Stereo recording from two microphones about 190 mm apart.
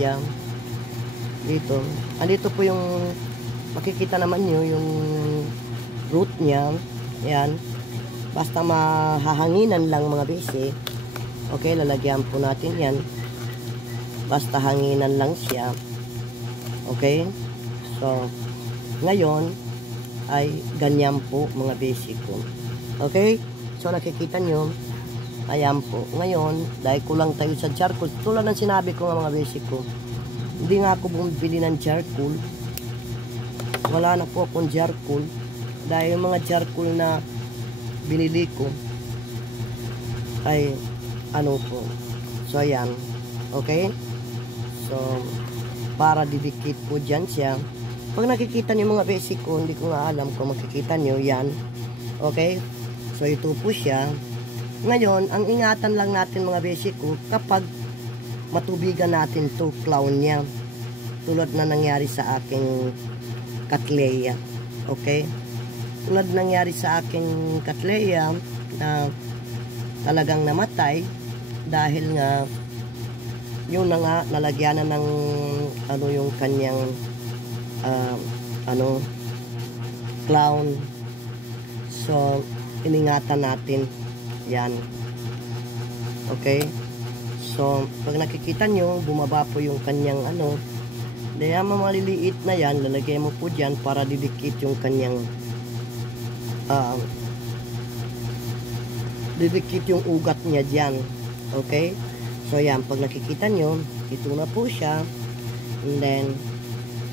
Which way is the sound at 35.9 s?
35° right (ahead or behind).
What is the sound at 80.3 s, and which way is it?
Speech, 45° right (ahead or behind).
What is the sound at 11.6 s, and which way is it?
Speech, 30° right (ahead or behind).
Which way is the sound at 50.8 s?
35° right (ahead or behind).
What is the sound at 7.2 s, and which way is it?
Speech, 35° right (ahead or behind).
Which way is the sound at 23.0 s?
30° right (ahead or behind).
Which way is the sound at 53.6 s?
45° right (ahead or behind).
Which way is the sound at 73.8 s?
35° right (ahead or behind).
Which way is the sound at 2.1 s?
25° right (ahead or behind).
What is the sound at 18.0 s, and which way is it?
Speech, 30° right (ahead or behind).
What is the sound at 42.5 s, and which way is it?
Speech, 25° right (ahead or behind).